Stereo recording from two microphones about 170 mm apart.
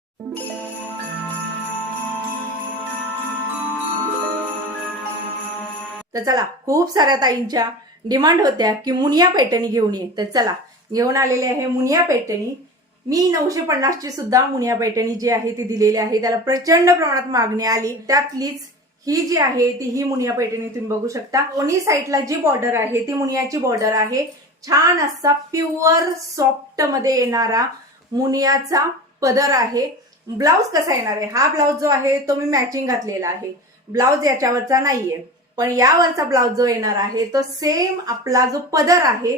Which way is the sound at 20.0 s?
20° right (ahead or behind).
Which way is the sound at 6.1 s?
20° right (ahead or behind).